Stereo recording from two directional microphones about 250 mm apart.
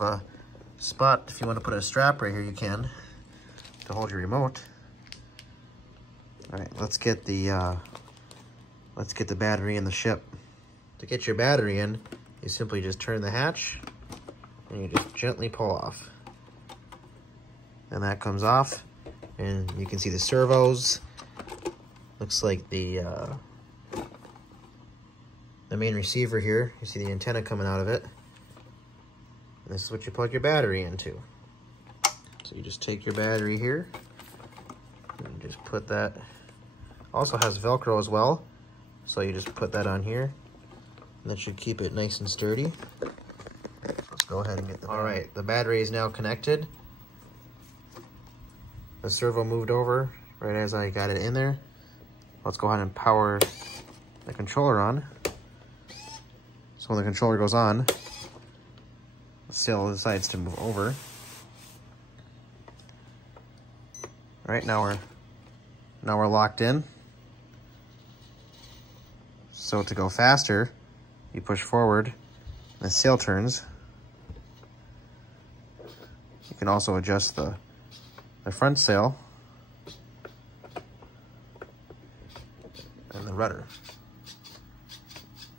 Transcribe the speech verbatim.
uh, spot. If you want to put a strap right here, you can, to hold your remote. All right, let's get the uh, let's get the battery in the ship. To get your battery in, you simply just turn the hatch and you just gently pull off. And that comes off, and you can see the servos. Looks like the uh, the main receiver here. You see the antenna coming out of it. And this is what you plug your battery into. So you just take your battery here and just put that. Also has Velcro as well, so you just put that on here. And that should keep it nice and sturdy. So let's go ahead and get the battery. All right, the battery is now connected. The servo moved over right as I got it in there. Let's go ahead and power the controller on. So when the controller goes on, the sail decides to move over. All right, now we're now we're locked in. So to go faster, you push forward, and the sail turns. You can also adjust the, the front sail and the rudder.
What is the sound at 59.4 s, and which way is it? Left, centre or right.
Speech, centre.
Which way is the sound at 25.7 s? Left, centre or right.
Centre.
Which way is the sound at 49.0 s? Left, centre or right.
Centre.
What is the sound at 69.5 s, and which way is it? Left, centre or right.
Speech, centre.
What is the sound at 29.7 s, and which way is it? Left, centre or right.
Speech, centre.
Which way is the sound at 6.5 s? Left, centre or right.
Centre.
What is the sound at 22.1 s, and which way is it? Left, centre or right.
Speech, centre.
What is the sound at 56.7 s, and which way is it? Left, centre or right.
Speech, centre.